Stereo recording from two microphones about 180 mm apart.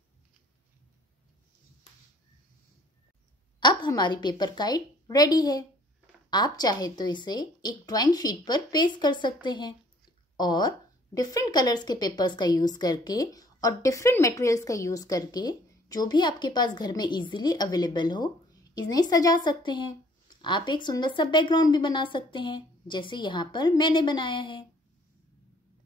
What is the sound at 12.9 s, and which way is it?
Speech, 20° left (ahead or behind).